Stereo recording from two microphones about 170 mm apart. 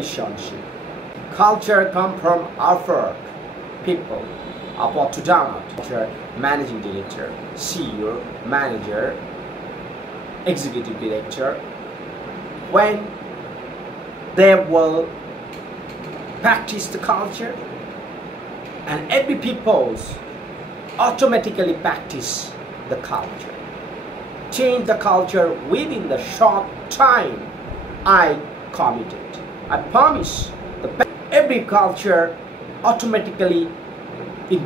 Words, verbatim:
relationship. Culture comes from effort, people. About to download. Managing Director, C E O, Manager, Executive Director. When they will practice the culture, and every people automatically practice the culture. Change the culture within the short time I committed. I promise the every culture automatically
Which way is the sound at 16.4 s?
10° right (ahead or behind).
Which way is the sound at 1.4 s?
10° right (ahead or behind).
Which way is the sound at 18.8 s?
10° right (ahead or behind).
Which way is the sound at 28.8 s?
10° right (ahead or behind).